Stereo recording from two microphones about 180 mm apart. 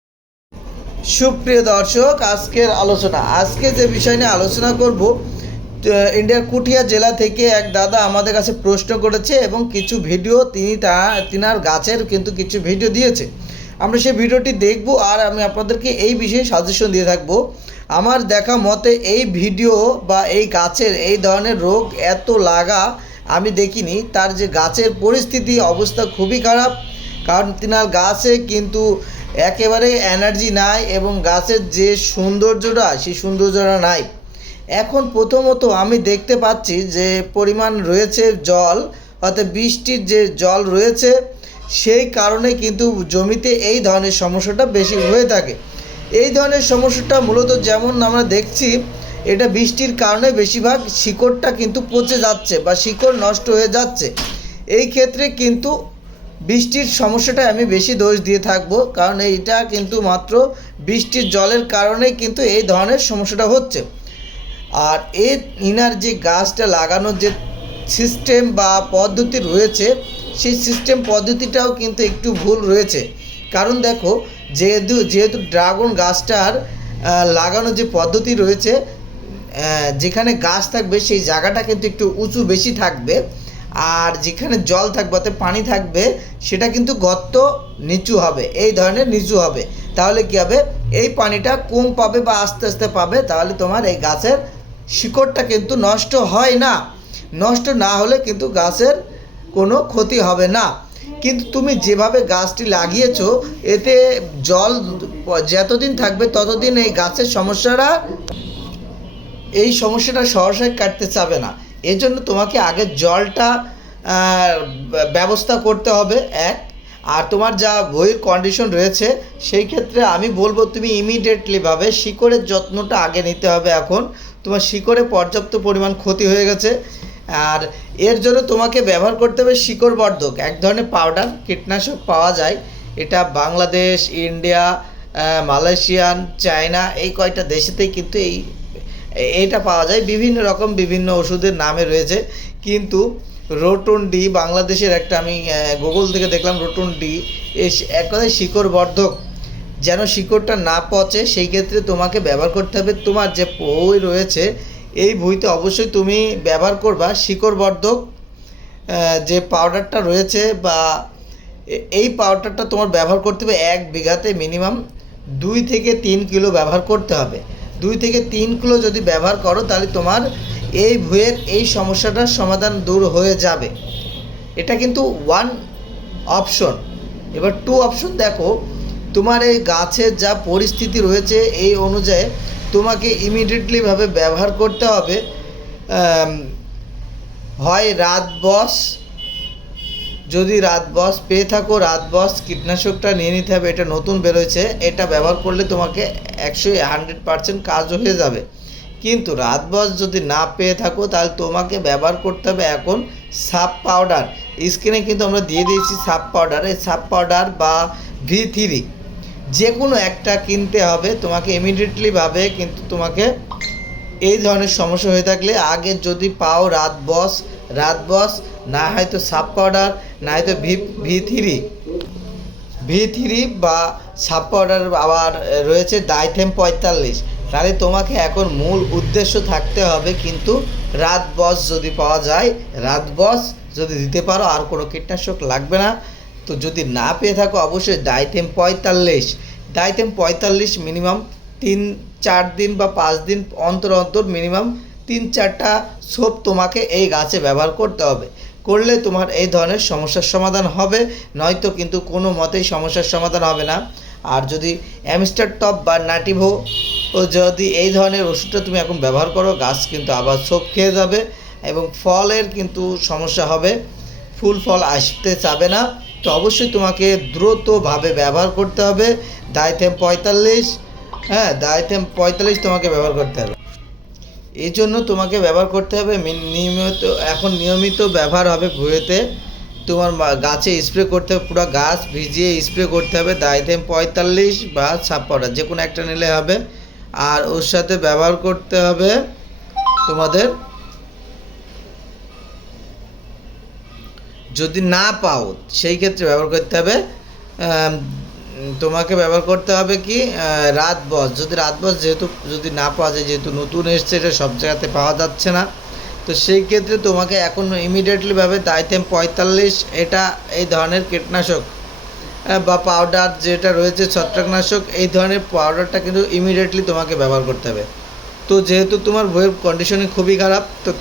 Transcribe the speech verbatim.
সুপ্রিয় দর্শক, আজকের আলোচনা আজকে যে বিষয় নিয়ে আলোচনা করব, ইন্ডিয়ার কুঠিয়া জেলা থেকে এক দাদা আমাদের কাছে প্রশ্ন করেছে এবং কিছু ভিডিও তিনি তা তিনার গাছের কিন্তু কিছু ভিডিও দিয়েছে। আমরা সেই ভিডিওটি দেখব আর আমি আপনাদেরকে এই বিষয়ে সাজেশন দিয়ে থাকবো। আমার দেখা মতে এই ভিডিও বা এই গাছের এই ধরনের রোগ এত লাগা আমি দেখিনি। তার যে গাছের পরিস্থিতি অবস্থা খুবই খারাপ, কারণ তিনার গাছে কিন্তু একেবারে এনার্জি নাই এবং গাছের যে সৌন্দর্যটা সেই সৌন্দর্যটা নাই। এখন প্রথমত আমি দেখতে পাচ্ছি যে পরিমাণ রয়েছে জল, অর্থাৎ বৃষ্টির যে জল রয়েছে সেই কারণে কিন্তু জমিতে এই ধরনের সমস্যাটা বেশি হয়ে থাকে। এই ধরনের সমস্যাটা মূলত যেমন আমরা দেখছি, এটা বৃষ্টির কারণে বেশিরভাগ শিকড়টা কিন্তু পচে যাচ্ছে বা শিকড় নষ্ট হয়ে যাচ্ছে। এই ক্ষেত্রে কিন্তু বৃষ্টির সমস্যাটা আমি বেশি দোষ দিয়ে থাকবো, কারণ এইটা কিন্তু মাত্র বৃষ্টির জলের কারণেই কিন্তু এই ধরনের সমস্যাটা হচ্ছে। আর এই ইনার যে গাছটা লাগানোর যে সিস্টেম বা পদ্ধতি রয়েছে সেই সিস্টেম পদ্ধতিটাও কিন্তু একটু ভুল রয়েছে। কারণ দেখো, যেহেতু যেহেতু ড্রাগন গাছটার লাগানোর যে পদ্ধতি রয়েছে, যেখানে গাছ থাকবে সেই জায়গাটা কিন্তু একটু উঁচু বেশি থাকবে, আর যেখানে জল থাকবে অর্থাৎ পানি থাকবে সেটা কিন্তু গর্ত নিচু হবে, এই ধরনের নিচু হবে। তাহলে কী হবে, এই পানিটা কম পাবে বা আস্তে আস্তে পাবে, তাহলে তোমার এই গাছের শিকড়টা কিন্তু নষ্ট হয় না। নষ্ট না হলে কিন্তু গাছের কোনো ক্ষতি হবে না। কিন্তু তুমি যেভাবে গাছটি লাগিয়েছো এতে জল যতদিন থাকবে ততদিন এই গাছের সমস্যাটা এই সমস্যাটা সহসায় কাটতে চাবে না। এজন্য তোমাকে আগে জলটা ব্যবস্থা করতে হবে এক, আর তোমার যা বইয়ের কন্ডিশন রয়েছে সেই ক্ষেত্রে আমি বলবো তুমি ইমিডিয়েটলিভাবে শিকড়ের যত্নটা আগে নিতে হবে। এখন তোমার শিকড়ে পর্যাপ্ত পরিমাণ ক্ষতি হয়ে গেছে, আর এর জন্য তোমাকে ব্যবহার করতে হবে শিকড় বর্ধক, এক ধরনের পাউডার কীটনাশক পাওয়া যায়। এটা বাংলাদেশ, ইন্ডিয়া, মালয়েশিয়ান, চায়না এই কয়টা দেশেতেই কিন্তু এই এটা পাওয়া যায়। বিভিন্ন রকম বিভিন্ন ওষুধের নামে রয়েছে, কিন্তু রোটন ডি বাংলাদেশের একটা আমি গুগল থেকে দেখলাম, রোটন ডি এক কথায় শিকড় বর্ধক, যেন শিকড়টা না পচে সেই ক্ষেত্রে তোমাকে ব্যবহার করতে হবে। তোমার যে বই রয়েছে এই বইতে অবশ্যই তুমি ব্যবহার করবা শিকড় বর্ধক যে পাউডারটা রয়েছে বা এই পাউডারটা তোমার ব্যবহার করতে হবে এক বিঘাতে মিনিমাম দুই থেকে তিন কিলো ব্যবহার করতে হবে। দুই থেকে তিন কিলো যদি ব্যবহার করো তাহলে তোমার এই ভুঁইয়ের এই সমস্যাটার সমাধান দূর হয়ে যাবে। এটা কিন্তু ওয়ান অপশন। এবার টু অপশন দেখো, তোমার এই গাছের যা পরিস্থিতি রয়েছে এই অনুযায়ী তোমাকে ইমিডিয়েটলিভাবে ব্যবহার করতে হবে হয় রাত বস, যদি রাত বস পেয়ে থাকো রাত বস কীটনাশকটা নিয়ে নিতে হবে। এটা নতুন বেরোয়েছে, এটা ব্যবহার করলে তোমাকে একশো হান্ড্রেড পারসেন্ট কাজ হয়ে যাবে। কিন্তু রাত বস যদি না পেয়ে থাকো তাহলে তোমাকে ব্যবহার করতে হবে এখন সাপ পাউডার। স্ক্রিনে কিন্তু আমরা দিয়ে দিয়েছি সাপ পাউডার। এই সাপ পাউডার বা ভি থ্রি যে কোনো একটা কিনতে হবে তোমাকে ইমিডিয়েটলিভাবে। কিন্তু তোমাকে এই ধরনের সমস্যা হয়ে থাকলে আগে যদি পাও রাত বস, রাত বস না হয়তো সাপ পাউডার, না হয়তো V V three V three বা সাপ পাউডার, আবার রয়েছে ডাইথেম পঁয়তাল্লিশ। তাহলে তোমাকে এখন মূল উদ্দেশ্য থাকতে হবে কিন্তু রাত বস যদি পাওয়া যায়, রাত বস যদি দিতে পারো আর কোনো কীটনাশক লাগবে না। তো যদি না পেয়ে থাকো অবশ্যই ডাইথেম পঁয়তাল্লিশ। ডাইথেম পঁয়তাল্লিশ মিনিমাম তিন চার দিন বা পাঁচ দিন অন্তর অন্তর মিনিমাম তিন চারটা সোপ তোমাকে এই গাছে ব্যবহার করতে হবে। করলে তোমার এই ধরনের সমস্যার সমাধান হবে, নয়তো কিন্তু কোনো মতেই সমস্যার সমাধান হবে না। আর যদি অ্যামস্টার টপ বা নাটিভো ও যদি এই ধরনের ওষুধটা তুমি এখন ব্যবহার করো, গাছ কিন্তু আবার সোপ খেয়ে যাবে এবং ফলের কিন্তু সমস্যা হবে, ফুল ফল আসতে চাবে না। তো অবশ্যই তোমাকে দ্রুতভাবে ব্যবহার করতে হবে ডাইথেম পঁয়তাল্লিশ। হ্যাঁ, ডাইথেম পঁয়তাল্লিশ তোমাকে ব্যবহার করতে হবে। এই জন্য তোমাকে ব্যবহার করতে হবে নিয়মিত। এখন নিয়মিত ব্যবহার হবে ভুঁইতে, তোমার গাছে স্প্রে করতে হবে, পুরো গাছ ভিজিয়ে স্প্রে করতে হবে ডাইথেম পঁয়তাল্লিশ বা সাপ পাউডার যে কোনো একটা নিলে হবে। আর ওর সাথে ব্যবহার করতে হবে তোমাদের, যদি না পাও সেই ক্ষেত্রে ব্যবহার করতে হবে তোমাকে ব্যবহার করতে হবে কি রাত বস। যদি রাত বস যেহেতু যদি না পাওয়া যায়, যেহেতু নতুন এসছে এটা সব জায়গাতে পাওয়া যাচ্ছে না, তো সেই ক্ষেত্রে তোমাকে এখন ইমিডিয়েটলিভাবে ডাইথেম পঁয়তাল্লিশ এটা এই ধরনের কীটনাশক বা পাউডার যেটা রয়েছে ছত্রাকনাশক, এই ধরনের পাউডারটা কিন্তু ইমিডিয়েটলি তোমাকে ব্যবহার করতে হবে। তো যেহেতু তোমার ভুঁইয়ের কন্ডিশনিং খুবই খারাপ, তো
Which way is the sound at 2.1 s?
15° left (ahead or behind).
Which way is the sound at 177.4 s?
20° left (ahead or behind).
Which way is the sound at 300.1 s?
10° left (ahead or behind).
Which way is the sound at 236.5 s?
15° left (ahead or behind).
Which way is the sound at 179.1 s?
15° left (ahead or behind).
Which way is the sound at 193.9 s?
20° left (ahead or behind).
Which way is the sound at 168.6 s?
15° left (ahead or behind).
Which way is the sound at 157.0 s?
15° left (ahead or behind).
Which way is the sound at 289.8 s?
15° right (ahead or behind).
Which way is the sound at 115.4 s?
15° left (ahead or behind).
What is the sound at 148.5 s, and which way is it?
Speech, 5° left (ahead or behind).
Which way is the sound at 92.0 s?
10° left (ahead or behind).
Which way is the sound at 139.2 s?
10° left (ahead or behind).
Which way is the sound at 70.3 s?
40° left (ahead or behind).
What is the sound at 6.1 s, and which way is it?
Speech, 15° left (ahead or behind).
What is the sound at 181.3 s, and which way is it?
Speech, 15° left (ahead or behind).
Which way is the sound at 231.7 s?
15° left (ahead or behind).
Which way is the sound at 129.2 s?
5° left (ahead or behind).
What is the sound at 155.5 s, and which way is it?
Speech, 20° left (ahead or behind).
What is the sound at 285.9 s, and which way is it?
Speech, 10° left (ahead or behind).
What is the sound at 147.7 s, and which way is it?
Speech, 20° left (ahead or behind).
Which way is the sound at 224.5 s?
10° left (ahead or behind).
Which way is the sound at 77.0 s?
15° left (ahead or behind).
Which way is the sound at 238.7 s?
15° left (ahead or behind).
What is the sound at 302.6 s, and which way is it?
Speech, centre (ahead or behind).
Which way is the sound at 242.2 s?
15° left (ahead or behind).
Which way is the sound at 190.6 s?
15° left (ahead or behind).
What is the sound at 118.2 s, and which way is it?
Speech, 15° left (ahead or behind).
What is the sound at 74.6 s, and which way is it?
Speech, 15° left (ahead or behind).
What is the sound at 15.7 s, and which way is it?
Speech, 15° left (ahead or behind).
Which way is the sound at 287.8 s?
15° left (ahead or behind).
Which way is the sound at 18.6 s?
15° left (ahead or behind).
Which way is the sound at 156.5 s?
5° left (ahead or behind).